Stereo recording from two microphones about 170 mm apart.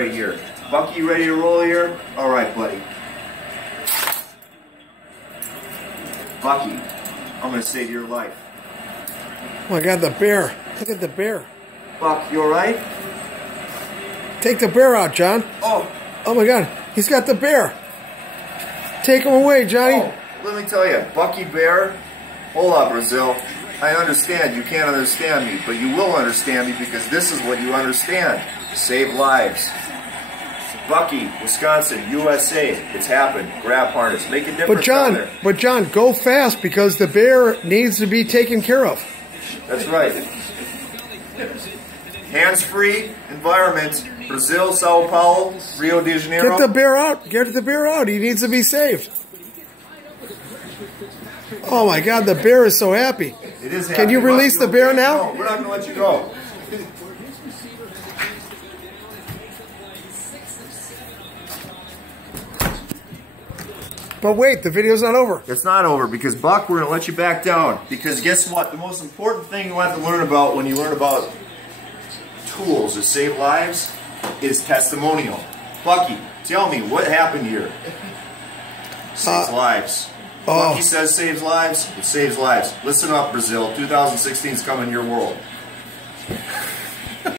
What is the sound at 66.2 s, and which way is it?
Speech, 15° left (ahead or behind).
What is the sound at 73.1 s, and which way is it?
Speech, 5° right (ahead or behind).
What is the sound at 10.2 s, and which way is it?
Speech, centre (ahead or behind).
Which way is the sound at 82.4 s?
10° right (ahead or behind).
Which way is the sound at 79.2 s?
5° left (ahead or behind).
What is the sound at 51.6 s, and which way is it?
Speech, 5° left (ahead or behind).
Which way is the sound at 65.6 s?
10° right (ahead or behind).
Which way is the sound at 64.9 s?
20° right (ahead or behind).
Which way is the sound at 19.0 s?
10° right (ahead or behind).